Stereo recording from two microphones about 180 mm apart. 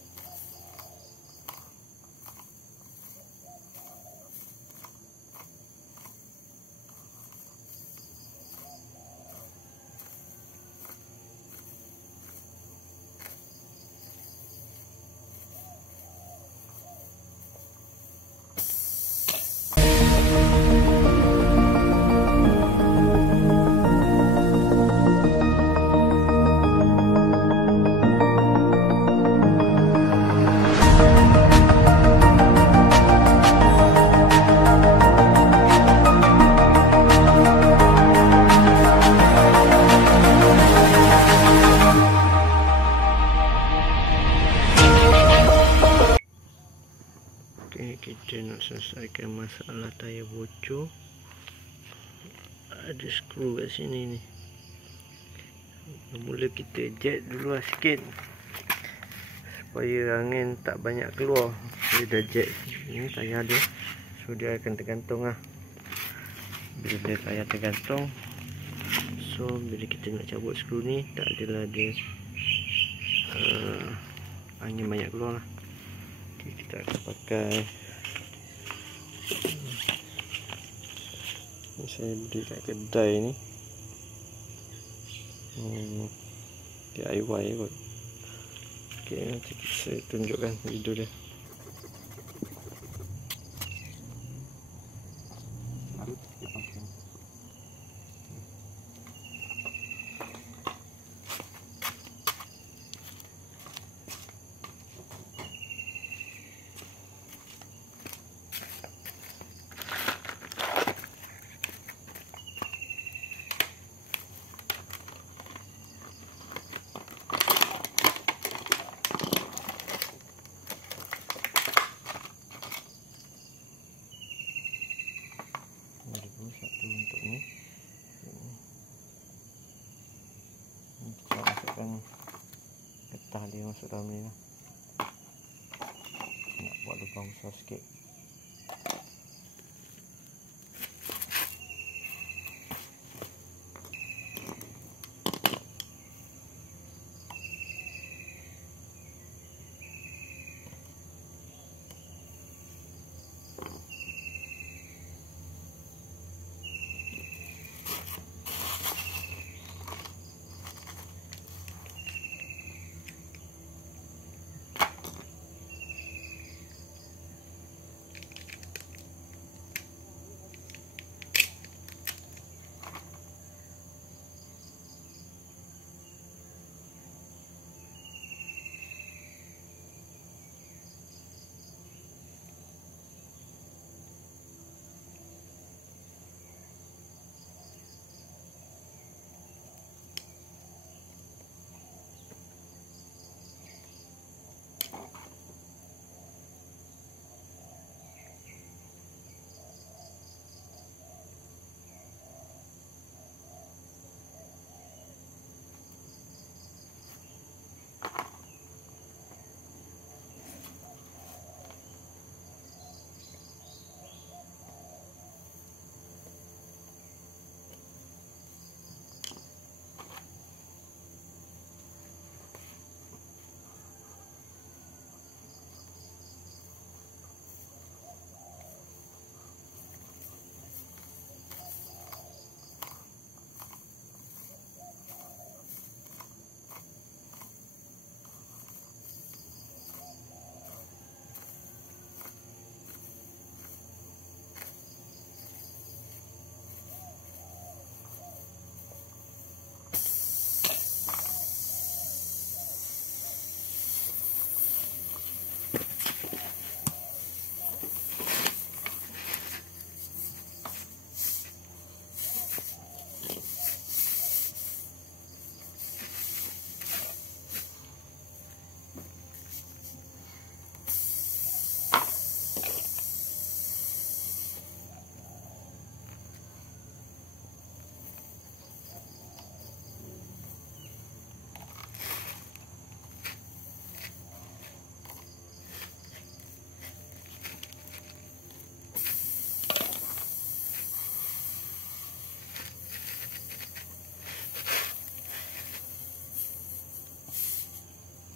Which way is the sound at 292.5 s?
55° left (ahead or behind).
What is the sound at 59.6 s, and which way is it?
Speech, 15° left (ahead or behind).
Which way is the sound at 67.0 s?
20° right (ahead or behind).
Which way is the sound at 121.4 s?
20° left (ahead or behind).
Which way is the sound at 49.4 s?
15° right (ahead or behind).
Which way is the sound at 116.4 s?
30° left (ahead or behind).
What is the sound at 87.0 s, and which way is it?
Speech, 5° left (ahead or behind).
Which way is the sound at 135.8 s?
20° left (ahead or behind).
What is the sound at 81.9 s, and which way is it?
Speech, 5° left (ahead or behind).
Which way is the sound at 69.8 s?
Centre (ahead or behind).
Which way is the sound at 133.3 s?
25° left (ahead or behind).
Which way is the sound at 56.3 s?
5° left (ahead or behind).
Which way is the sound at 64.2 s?
15° left (ahead or behind).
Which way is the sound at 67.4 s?
5° right (ahead or behind).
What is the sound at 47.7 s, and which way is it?
Speech, 10° left (ahead or behind).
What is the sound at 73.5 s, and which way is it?
Dog, 20° right (ahead or behind).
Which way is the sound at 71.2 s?
15° right (ahead or behind).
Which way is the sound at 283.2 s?
55° left (ahead or behind).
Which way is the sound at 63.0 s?
10° right (ahead or behind).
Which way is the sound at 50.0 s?
Centre (ahead or behind).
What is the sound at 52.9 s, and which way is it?
Speech, 5° left (ahead or behind).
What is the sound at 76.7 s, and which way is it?
Speech, 5° left (ahead or behind).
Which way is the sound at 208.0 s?
20° left (ahead or behind).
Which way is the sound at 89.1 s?
5° left (ahead or behind).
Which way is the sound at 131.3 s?
20° left (ahead or behind).